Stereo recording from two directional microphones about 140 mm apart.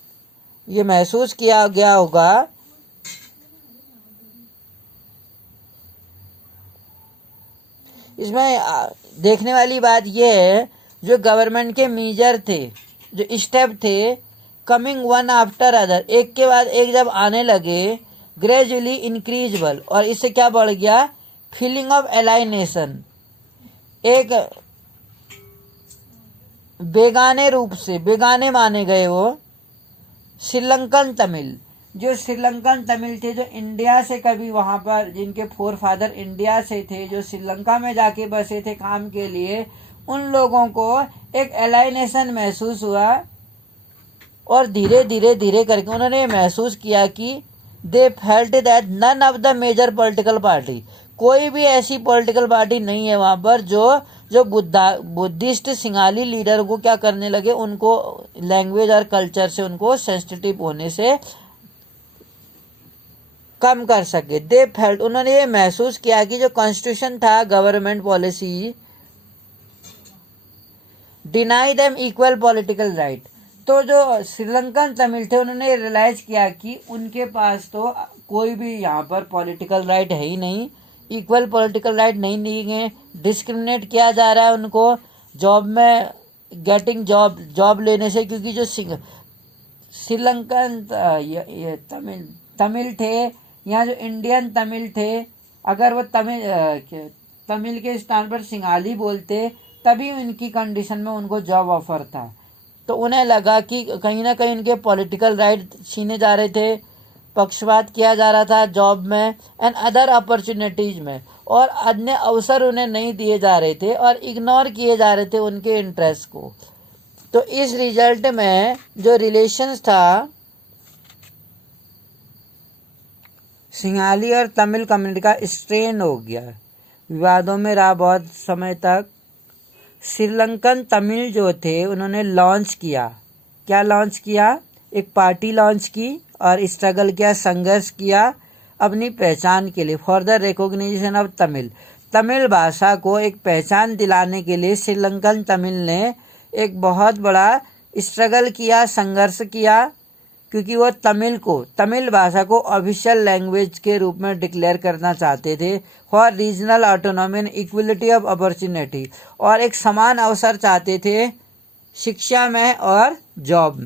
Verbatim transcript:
ये महसूस किया गया होगा इसमें देखने वाली बात यह है, जो गवर्नमेंट के मेजर थे, जो स्टेप थे, कमिंग वन आफ्टर अदर, एक के बाद एक जब आने लगे, ग्रेजुअली इंक्रीजबल, और इससे क्या बढ़ गया, फीलिंग ऑफ एलाइनेशन, एक बेगाने रूप से, बेगाने माने गए वो श्रीलंकन तमिल, जो श्रीलंकन तमिल थे, जो इंडिया से कभी वहां पर, जिनके फोर फादर इंडिया से थे, जो श्रीलंका में जाके बसे थे काम के लिए, उन लोगों को एक एलाइनेशन महसूस हुआ, और धीरे धीरे धीरे करके उन्होंने महसूस किया कि they felt that none of the major political party, कोई भी ऐसी पॉलिटिकल पार्टी नहीं है वहां पर जो जो बुद्धा बुद्धिस्ट सिंगाली लीडर को क्या करने लगे, उनको लैंग्वेज और कल्चर से उनको सेंसिटिव होने से कम कर सके। दे फेल्ट, उन्होंने ये महसूस किया कि जो कॉन्स्टिट्यूशन था, government policy, deny them equal political right, तो जो श्रीलंकन तमिल थे उन्होंने रियलाइज किया कि उनके पास तो कोई भी यहाँ पर पॉलिटिकल राइट है ही नहीं, इक्वल पॉलिटिकल राइट नहीं दिए गए, डिस्क्रिमिनेट किया जा रहा है उनको जॉब में, गेटिंग जॉब जॉब लेने से, क्योंकि जो श्रीलंकन ये तमिल तमिल थे, यहाँ जो इंडियन तमिल थे, अगर वो तमिल तमिल के स्थान पर सिंगाली बोलते तभी उनकी कंडीशन में उनको जॉब ऑफर था, तो उन्हें लगा कि कहीं ना कहीं उनके पॉलिटिकल राइट छीने जा रहे थे, पक्षपात किया जा रहा था जॉब में एंड अदर अपॉर्चुनिटीज में, और अन्य अवसर उन्हें नहीं दिए जा रहे थे और इग्नोर किए जा रहे थे उनके इंटरेस्ट को। तो इस रिजल्ट में जो रिलेशंस था सिंगाली और तमिल कम्युनिटी का स्ट्रेन हो गया, विवादों में रहा बहुत समय तक। श्रीलंकन तमिल जो थे उन्होंने लॉन्च किया, क्या लॉन्च किया, एक पार्टी लॉन्च की और स्ट्रगल किया, संघर्ष किया अपनी पहचान के लिए, for the recognition of Tamil, Tamil भाषा को एक पहचान दिलाने के लिए श्रीलंकन तमिल ने एक बहुत बड़ा स्ट्रगल किया, संघर्ष किया, क्योंकि वो तमिल को, तमिल भाषा को ऑफिशियल लैंग्वेज के रूप में डिक्लेयर करना चाहते थे, for regional autonomy and equality of opportunity, और एक समान अवसर चाहते थे शिक्षा में और जॉब में।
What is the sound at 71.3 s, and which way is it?
Speech, 30° right (ahead or behind).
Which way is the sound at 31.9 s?
45° right (ahead or behind).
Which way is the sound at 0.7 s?
30° right (ahead or behind).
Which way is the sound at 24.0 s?
35° right (ahead or behind).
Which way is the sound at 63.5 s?
30° right (ahead or behind).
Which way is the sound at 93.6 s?
40° right (ahead or behind).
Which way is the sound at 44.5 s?
35° right (ahead or behind).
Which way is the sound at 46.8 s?
35° right (ahead or behind).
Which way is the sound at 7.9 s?
25° right (ahead or behind).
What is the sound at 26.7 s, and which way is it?
Speech, 35° right (ahead or behind).